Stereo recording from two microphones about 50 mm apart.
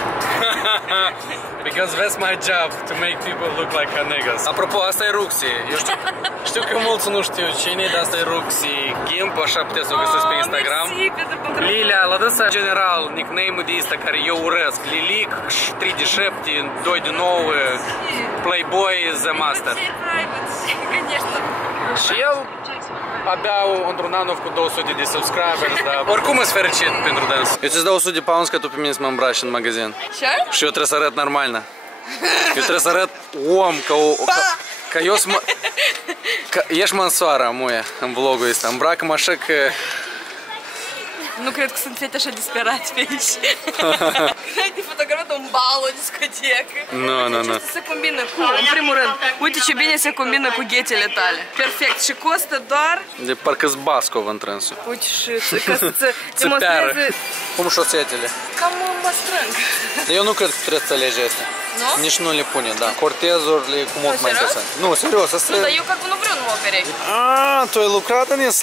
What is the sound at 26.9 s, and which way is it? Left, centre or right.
Speech, left.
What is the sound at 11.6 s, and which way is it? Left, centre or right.
Speech, left.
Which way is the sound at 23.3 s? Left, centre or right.
Left.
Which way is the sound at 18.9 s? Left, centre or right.
Left.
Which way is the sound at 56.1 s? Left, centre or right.
Centre.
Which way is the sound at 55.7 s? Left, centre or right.
Right.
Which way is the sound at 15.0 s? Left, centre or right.
Left.